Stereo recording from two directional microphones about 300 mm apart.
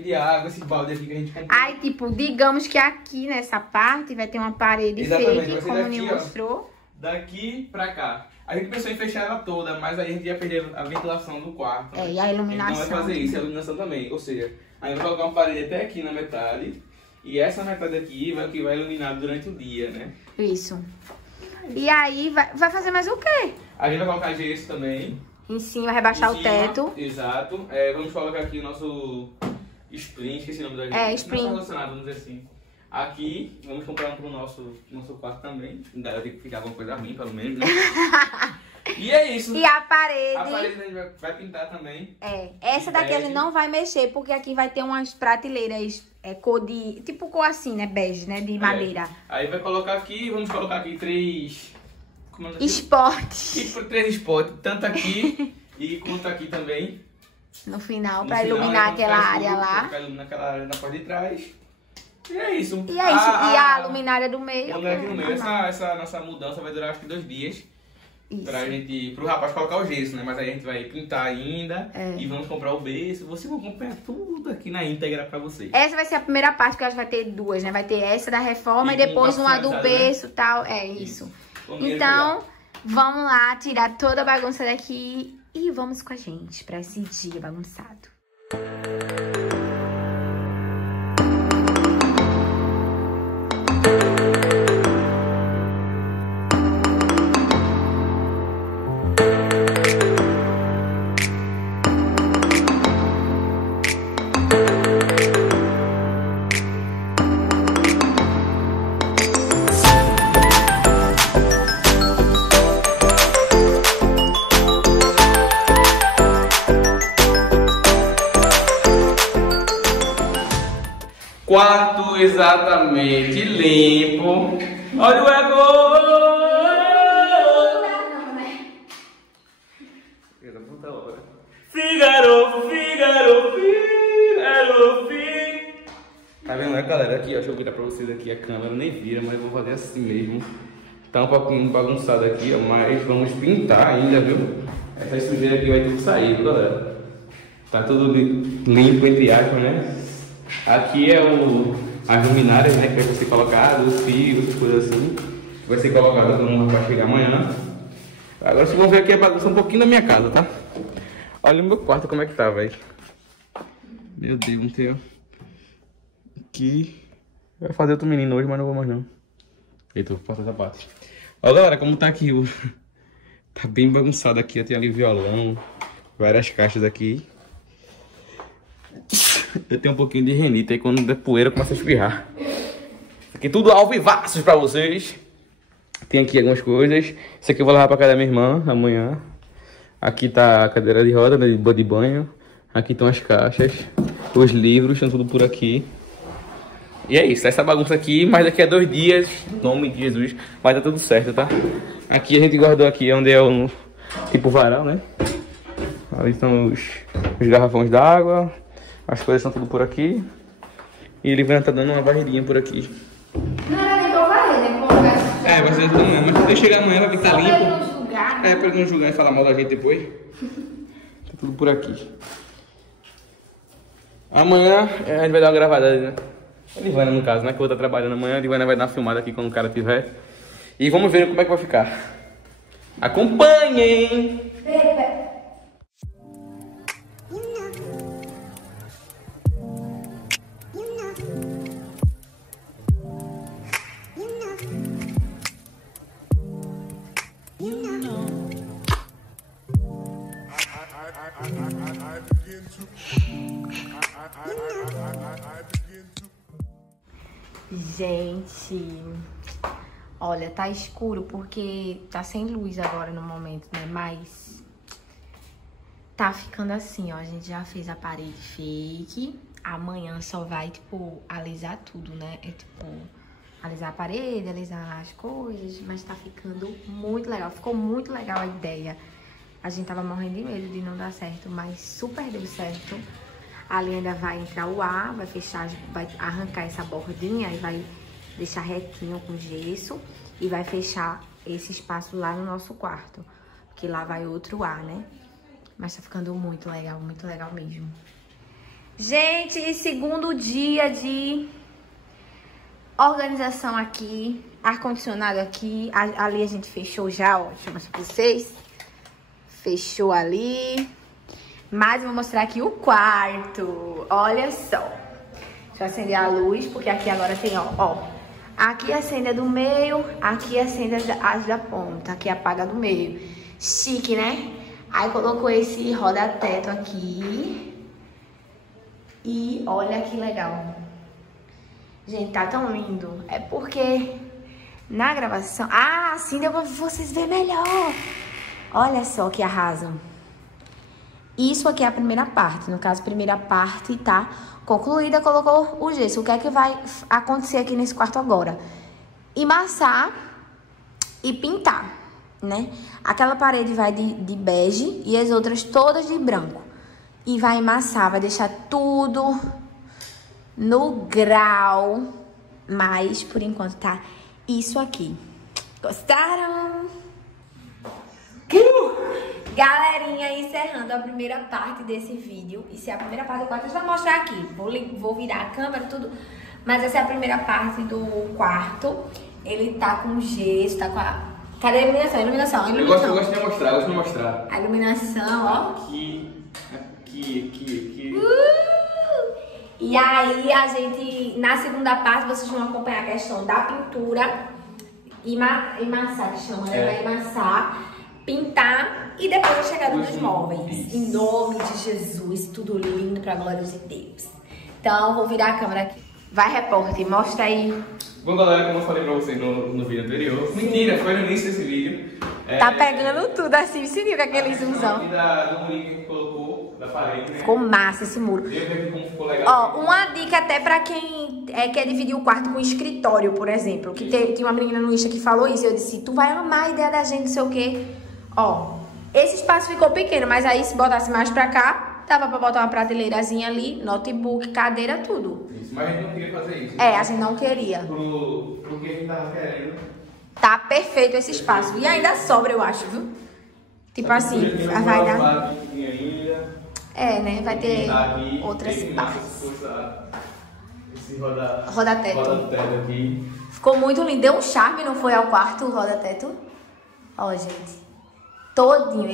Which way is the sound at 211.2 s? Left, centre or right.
Centre.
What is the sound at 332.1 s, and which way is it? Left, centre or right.
A woman's voice, centre.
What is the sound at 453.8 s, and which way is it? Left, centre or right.
A woman's voice, centre.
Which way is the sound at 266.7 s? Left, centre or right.
Centre.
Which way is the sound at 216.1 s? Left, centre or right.
Left.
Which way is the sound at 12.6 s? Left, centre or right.
Centre.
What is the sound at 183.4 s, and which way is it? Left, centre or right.
Speech, centre.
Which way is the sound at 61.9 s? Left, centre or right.
Centre.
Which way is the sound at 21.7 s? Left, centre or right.
Centre.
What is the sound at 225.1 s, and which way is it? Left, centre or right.
A man's voice, centre.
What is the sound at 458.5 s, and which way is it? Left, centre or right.
A woman's voice, centre.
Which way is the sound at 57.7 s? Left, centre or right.
Centre.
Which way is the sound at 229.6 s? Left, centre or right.
Centre.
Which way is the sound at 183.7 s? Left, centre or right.
Centre.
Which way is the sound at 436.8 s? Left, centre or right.
Centre.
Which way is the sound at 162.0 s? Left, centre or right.
Centre.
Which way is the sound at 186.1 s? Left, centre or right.
Centre.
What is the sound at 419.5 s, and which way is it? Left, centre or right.
A woman's voice, centre.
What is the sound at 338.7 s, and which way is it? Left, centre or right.
A woman's voice, centre.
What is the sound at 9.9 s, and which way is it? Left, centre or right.
A woman's voice, centre.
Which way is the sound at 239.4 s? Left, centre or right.
Centre.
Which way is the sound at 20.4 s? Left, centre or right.
Centre.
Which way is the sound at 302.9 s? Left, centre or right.
Centre.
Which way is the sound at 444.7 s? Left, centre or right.
Centre.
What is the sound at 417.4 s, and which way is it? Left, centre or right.
A woman's voice, centre.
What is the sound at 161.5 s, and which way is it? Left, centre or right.
Speech, right.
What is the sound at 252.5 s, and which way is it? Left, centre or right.
Music, centre.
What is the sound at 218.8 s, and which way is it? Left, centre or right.
A man's voice, left.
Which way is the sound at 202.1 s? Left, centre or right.
Left.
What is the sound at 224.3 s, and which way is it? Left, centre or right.
Speech, centre.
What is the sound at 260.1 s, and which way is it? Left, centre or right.
A woman's voice, centre.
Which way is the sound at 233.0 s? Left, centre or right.
Centre.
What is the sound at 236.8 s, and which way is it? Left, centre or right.
Music, centre.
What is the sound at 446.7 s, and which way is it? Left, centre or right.
A woman's voice, centre.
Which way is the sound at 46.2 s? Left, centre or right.
Centre.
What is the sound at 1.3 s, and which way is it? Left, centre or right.
A woman's voice, centre.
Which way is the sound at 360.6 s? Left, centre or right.
Centre.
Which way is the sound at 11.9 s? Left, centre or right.
Centre.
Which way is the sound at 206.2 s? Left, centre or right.
Centre.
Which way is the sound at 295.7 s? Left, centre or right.
Centre.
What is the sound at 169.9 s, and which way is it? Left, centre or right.
Speech, left.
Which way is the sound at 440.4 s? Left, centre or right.
Centre.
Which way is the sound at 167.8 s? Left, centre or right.
Centre.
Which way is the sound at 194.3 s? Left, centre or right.
Centre.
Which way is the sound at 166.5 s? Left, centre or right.
Left.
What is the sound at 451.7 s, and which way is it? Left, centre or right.
A woman's voice, centre.